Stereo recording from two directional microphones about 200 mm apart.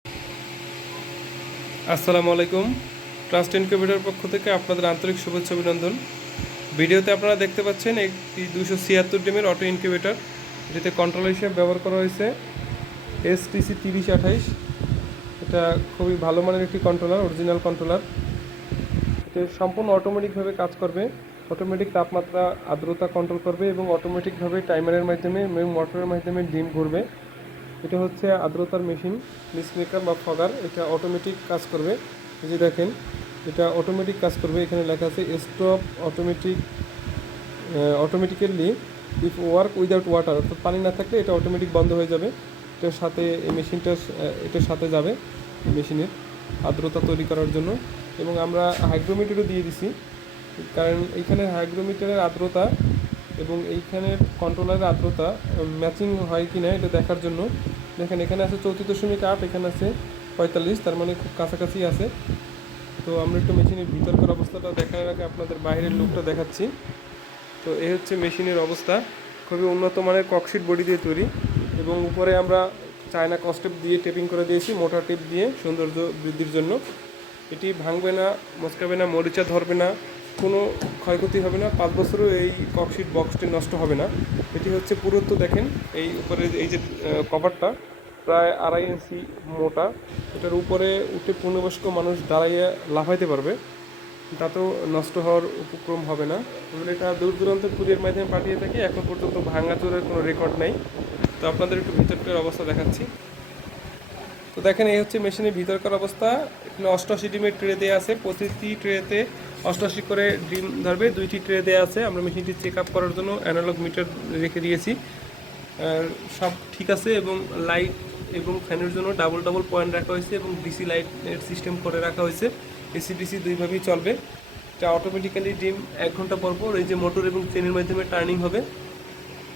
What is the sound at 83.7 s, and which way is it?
Speech, 10° left (ahead or behind).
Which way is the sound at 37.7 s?
15° right (ahead or behind).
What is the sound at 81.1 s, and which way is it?
Speech, 10° left (ahead or behind).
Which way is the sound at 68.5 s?
15° left (ahead or behind).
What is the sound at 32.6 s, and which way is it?
Speech, 15° right (ahead or behind).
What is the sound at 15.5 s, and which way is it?
Speech, 10° right (ahead or behind).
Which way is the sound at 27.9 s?
10° right (ahead or behind).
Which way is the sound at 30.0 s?
10° right (ahead or behind).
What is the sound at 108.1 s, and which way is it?
Speech, centre (ahead or behind).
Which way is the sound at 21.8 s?
5° right (ahead or behind).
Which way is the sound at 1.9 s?
Centre (ahead or behind).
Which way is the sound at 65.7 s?
5° right (ahead or behind).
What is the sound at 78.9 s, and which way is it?
Speech, centre (ahead or behind).